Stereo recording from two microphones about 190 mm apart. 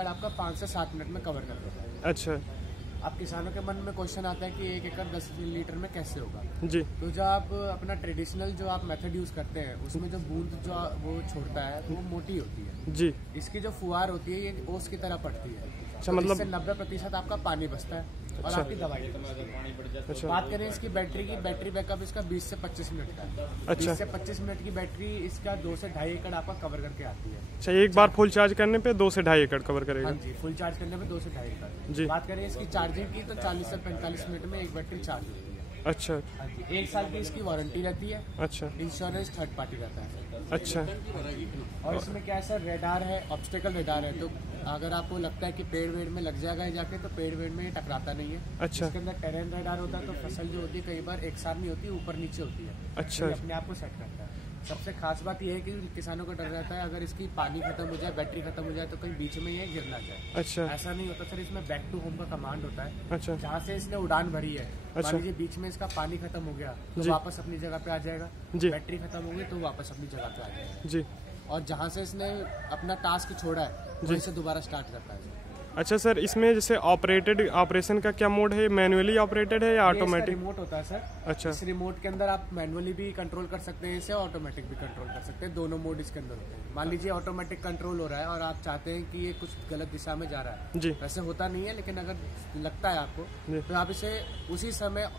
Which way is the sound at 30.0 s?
15° left (ahead or behind).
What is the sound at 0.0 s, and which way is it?
Speech, 15° left (ahead or behind).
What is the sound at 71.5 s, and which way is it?
Speech, 20° left (ahead or behind).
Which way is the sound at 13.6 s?
15° left (ahead or behind).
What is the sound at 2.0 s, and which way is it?
Speech, 5° left (ahead or behind).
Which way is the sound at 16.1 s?
Centre (ahead or behind).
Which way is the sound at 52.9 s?
5° left (ahead or behind).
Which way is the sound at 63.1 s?
5° left (ahead or behind).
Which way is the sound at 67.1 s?
15° left (ahead or behind).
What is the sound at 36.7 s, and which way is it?
Speech, 20° left (ahead or behind).